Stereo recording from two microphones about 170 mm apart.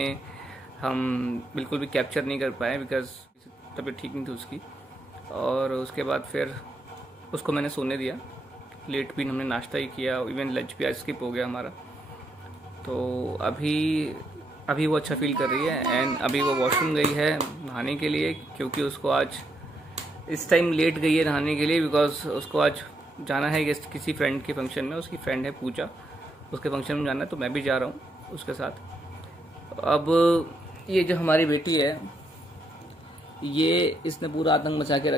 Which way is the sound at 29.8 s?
Centre (ahead or behind).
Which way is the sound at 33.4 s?
30° left (ahead or behind).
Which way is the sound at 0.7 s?
5° left (ahead or behind).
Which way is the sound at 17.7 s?
Centre (ahead or behind).